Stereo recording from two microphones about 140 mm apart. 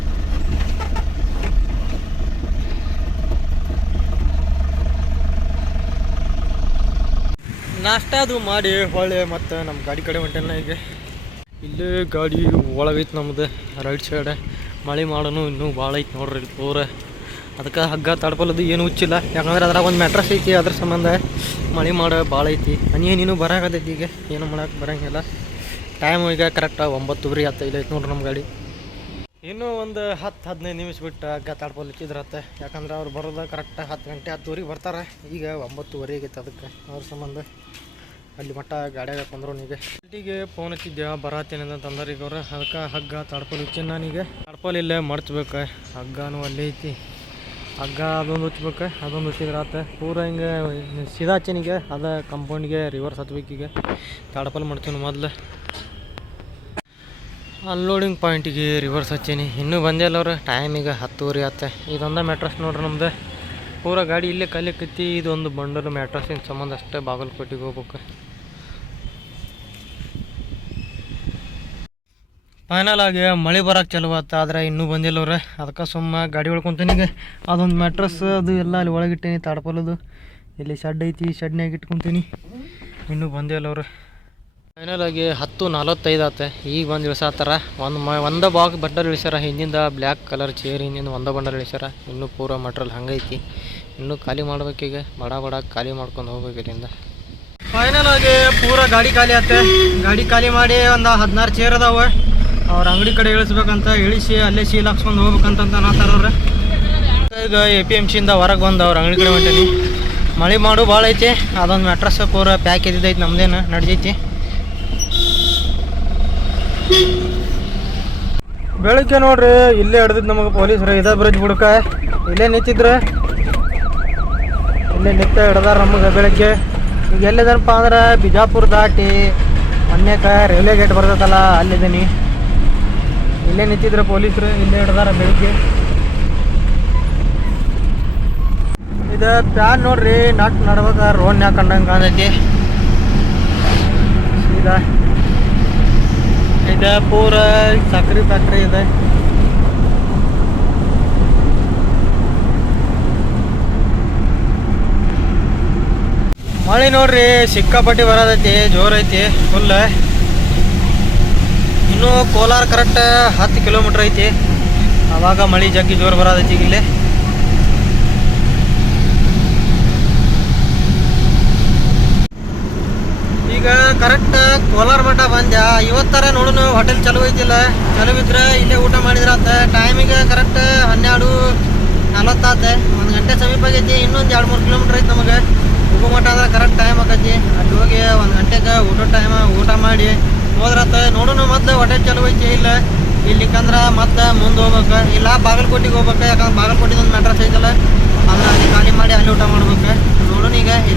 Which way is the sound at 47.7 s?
10° right (ahead or behind).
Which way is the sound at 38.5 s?
5° left (ahead or behind).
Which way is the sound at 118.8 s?
20° right (ahead or behind).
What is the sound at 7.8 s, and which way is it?
Speech, centre (ahead or behind).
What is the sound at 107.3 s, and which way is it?
Speech, 5° right (ahead or behind).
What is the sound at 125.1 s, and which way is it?
Speech, 20° right (ahead or behind).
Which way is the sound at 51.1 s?
30° right (ahead or behind).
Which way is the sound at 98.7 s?
5° right (ahead or behind).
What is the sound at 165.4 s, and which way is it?
Speech, 5° right (ahead or behind).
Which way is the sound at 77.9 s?
30° left (ahead or behind).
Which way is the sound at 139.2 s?
20° right (ahead or behind).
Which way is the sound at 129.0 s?
15° right (ahead or behind).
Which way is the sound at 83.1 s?
10° right (ahead or behind).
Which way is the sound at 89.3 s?
5° right (ahead or behind).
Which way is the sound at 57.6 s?
Centre (ahead or behind).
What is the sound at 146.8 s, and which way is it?
Speech, 5° right (ahead or behind).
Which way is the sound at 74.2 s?
10° right (ahead or behind).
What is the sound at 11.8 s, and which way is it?
A man's voice, 5° left (ahead or behind).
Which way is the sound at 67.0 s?
Centre (ahead or behind).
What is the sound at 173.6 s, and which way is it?
Speech, 5° right (ahead or behind).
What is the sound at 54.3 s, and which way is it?
A man's voice, centre (ahead or behind).